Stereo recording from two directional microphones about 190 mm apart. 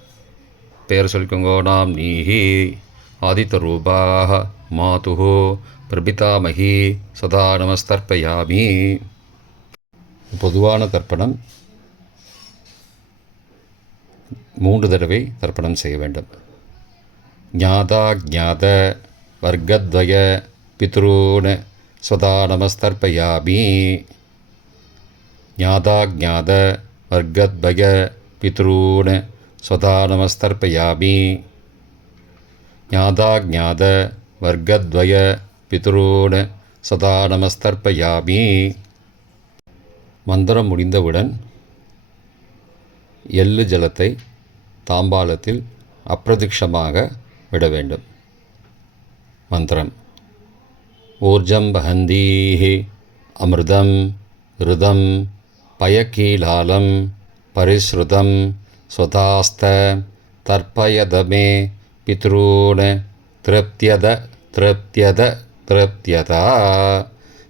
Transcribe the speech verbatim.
பெயர் சொல்லிக்கோங்க. நாம் நீஹி ஆதித்த ரூபாக மாதுஹோ பிரபிதாமகி சதா நமஸ்தர்ப்பயாமி. பொதுவான தர்ப்பணம் மூன்று தடவை தர்ப்பணம் செய்ய வேண்டும். ஞாதா ஜாத வர்க்கத்வய பித்ரூன் சதா நமஸ்தர்ப்பயாமி. ஞாதா ஜாத வர்க்கத்வய பித்ரூன் சதா நமஸ்தர்ப்பயாமி. ஞாதா ஜாத வர்க்கத்வய பித்ரூன் சதா நமஸ்தர்ப்பயாமி. மந்திரம் முடிந்தவுடன் எள்ளு ஜலத்தை தாம்பாலத்தில் அப்பிரதிக்ஷமாக விட வேண்டும். மந்திரம் ஊர்ஜம் வஹந்தீஹி அமிர்தம் ருதம் பயக்கீலாலம் பரிஸ்ருதம் ஸ்வதாஸ்த தர்ப்பயதமே பித்ரூன் திருப்தியத திருப்தியத திருப்தியதா.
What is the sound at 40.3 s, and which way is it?
Speech, 40° right (ahead or behind).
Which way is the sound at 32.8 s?
45° right (ahead or behind).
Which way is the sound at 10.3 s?
35° right (ahead or behind).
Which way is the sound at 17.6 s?
45° right (ahead or behind).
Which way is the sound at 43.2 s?
45° right (ahead or behind).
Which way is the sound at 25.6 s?
45° right (ahead or behind).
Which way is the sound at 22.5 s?
45° right (ahead or behind).